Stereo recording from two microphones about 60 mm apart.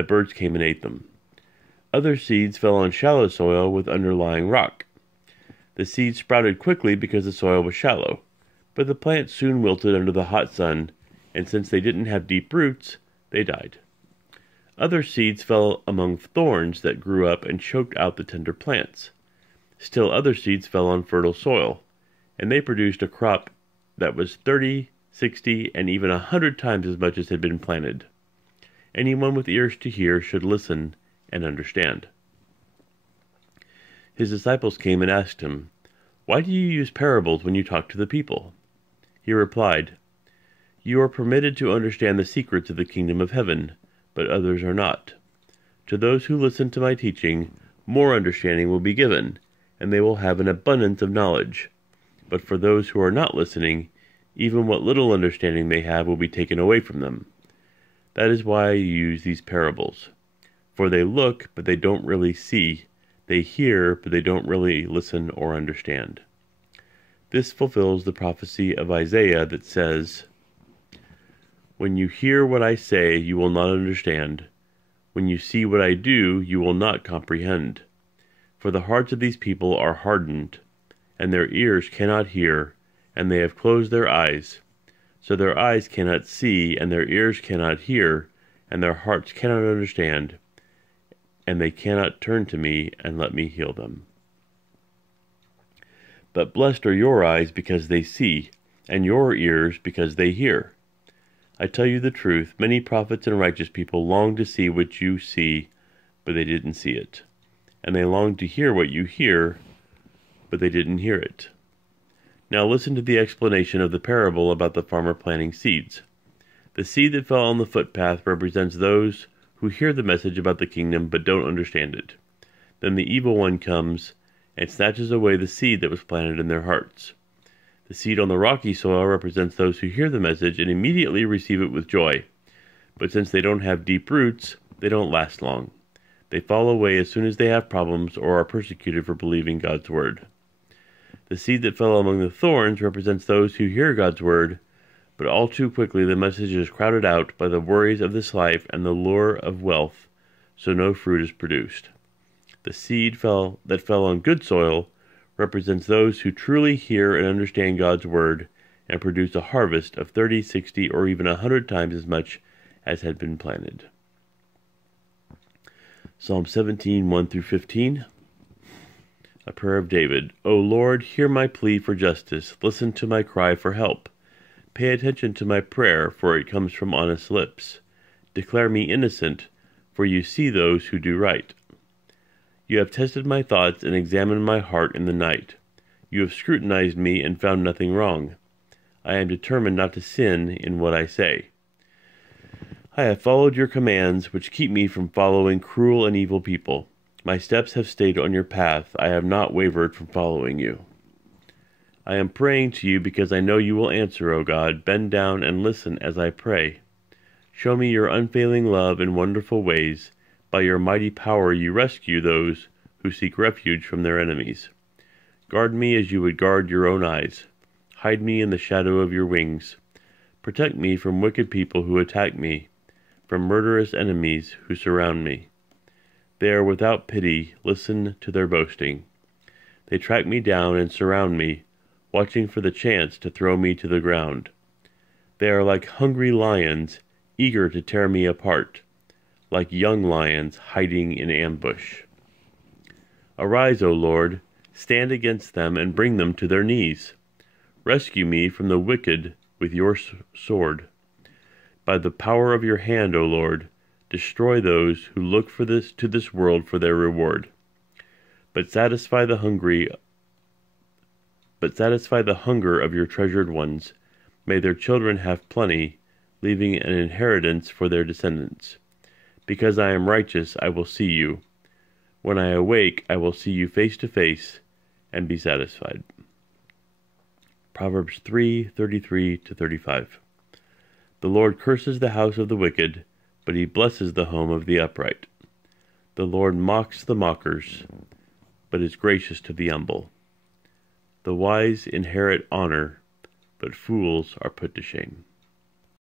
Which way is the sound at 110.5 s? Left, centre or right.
Left.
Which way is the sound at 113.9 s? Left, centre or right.
Left.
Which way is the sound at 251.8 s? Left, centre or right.
Left.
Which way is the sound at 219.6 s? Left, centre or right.
Left.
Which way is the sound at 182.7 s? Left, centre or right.
Left.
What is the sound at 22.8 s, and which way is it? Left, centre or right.
Speech, left.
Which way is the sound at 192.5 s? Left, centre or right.
Left.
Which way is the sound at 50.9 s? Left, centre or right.
Left.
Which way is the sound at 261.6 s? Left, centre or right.
Left.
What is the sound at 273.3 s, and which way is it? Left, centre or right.
Speech, left.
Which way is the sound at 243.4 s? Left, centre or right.
Left.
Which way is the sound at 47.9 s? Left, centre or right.
Left.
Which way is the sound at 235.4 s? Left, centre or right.
Left.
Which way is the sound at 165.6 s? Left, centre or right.
Left.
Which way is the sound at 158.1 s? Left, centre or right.
Centre.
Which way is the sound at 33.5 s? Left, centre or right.
Left.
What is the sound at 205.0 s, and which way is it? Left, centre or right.
Speech, left.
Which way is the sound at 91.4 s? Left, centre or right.
Left.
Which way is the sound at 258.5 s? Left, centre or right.
Left.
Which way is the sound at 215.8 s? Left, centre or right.
Left.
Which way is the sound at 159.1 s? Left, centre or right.
Left.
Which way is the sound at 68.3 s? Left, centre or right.
Left.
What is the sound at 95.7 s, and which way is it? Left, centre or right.
Speech, left.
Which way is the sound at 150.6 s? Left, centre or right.
Left.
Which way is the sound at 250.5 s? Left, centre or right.
Left.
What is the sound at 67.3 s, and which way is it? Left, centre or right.
Speech, left.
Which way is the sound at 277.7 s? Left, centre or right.
Left.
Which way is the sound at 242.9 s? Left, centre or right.
Left.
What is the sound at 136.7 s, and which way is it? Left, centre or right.
Speech, left.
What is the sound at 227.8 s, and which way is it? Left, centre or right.
Speech, left.